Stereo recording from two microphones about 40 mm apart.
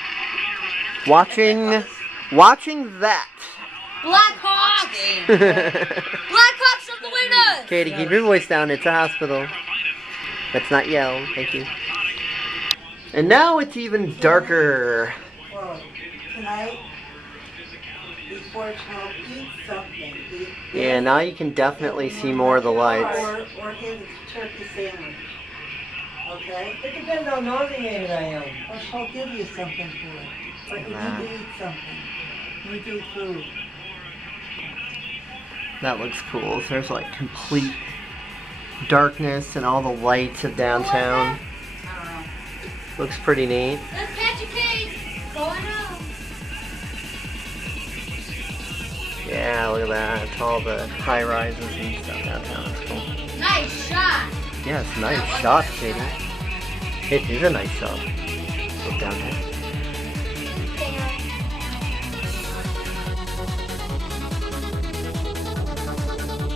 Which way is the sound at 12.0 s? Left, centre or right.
Centre.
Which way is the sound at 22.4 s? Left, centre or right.
Right.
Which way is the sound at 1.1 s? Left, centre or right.
Right.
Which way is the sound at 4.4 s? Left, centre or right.
Left.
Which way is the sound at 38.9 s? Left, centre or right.
Right.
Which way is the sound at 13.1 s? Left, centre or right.
Centre.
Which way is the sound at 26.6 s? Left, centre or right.
Centre.